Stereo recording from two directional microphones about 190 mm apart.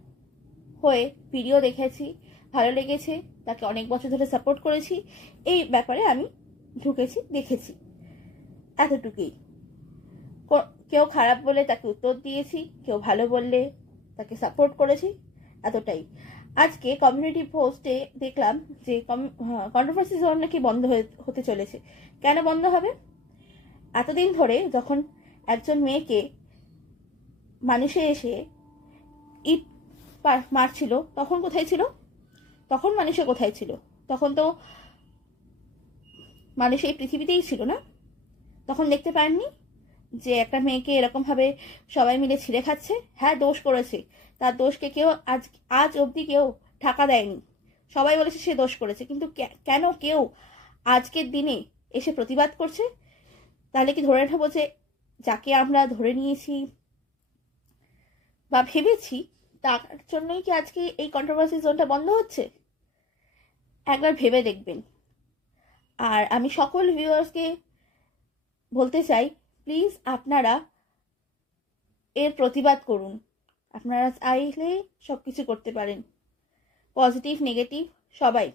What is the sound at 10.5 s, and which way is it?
A woman's voice, 40° left (ahead or behind).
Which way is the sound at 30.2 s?
40° left (ahead or behind).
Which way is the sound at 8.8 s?
40° left (ahead or behind).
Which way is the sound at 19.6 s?
35° left (ahead or behind).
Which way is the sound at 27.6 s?
40° left (ahead or behind).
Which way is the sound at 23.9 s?
40° left (ahead or behind).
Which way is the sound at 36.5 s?
40° left (ahead or behind).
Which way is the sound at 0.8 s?
35° left (ahead or behind).